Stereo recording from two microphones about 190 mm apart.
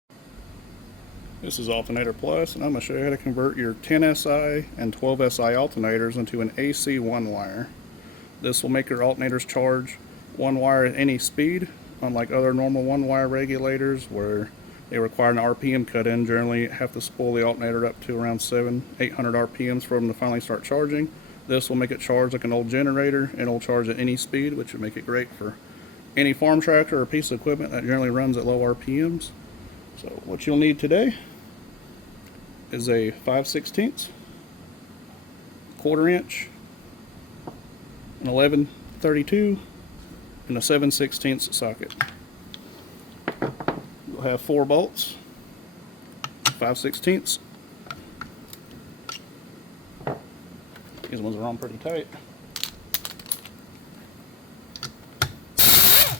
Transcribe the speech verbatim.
This is Alternator Plus, and I'm going to show you how to convert your ten S I and twelve S I alternators into an A C one wire. This will make your alternators charge one wire at any speed, unlike other normal one wire regulators where they require an R P M cut in. Generally have to spool the alternator up to around seven, eight hundred R P Ms for them to finally start charging. This will make it charge like an old generator, and it'll charge at any speed, which would make it great for any farm tractor or piece of equipment that generally runs at low R P Ms. So what you'll need today is a five sixteenths, quarter inch, an eleven thirty-two, and a seven sixteenths socket. You'll have four bolts, five sixteenths. These ones are on pretty tight.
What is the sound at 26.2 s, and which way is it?
Speech, 50° left (ahead or behind).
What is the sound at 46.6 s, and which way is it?
Speech, 60° left (ahead or behind).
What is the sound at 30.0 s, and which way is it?
Speech, 40° left (ahead or behind).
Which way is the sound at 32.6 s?
55° left (ahead or behind).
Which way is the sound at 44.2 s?
40° left (ahead or behind).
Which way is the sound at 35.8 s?
55° left (ahead or behind).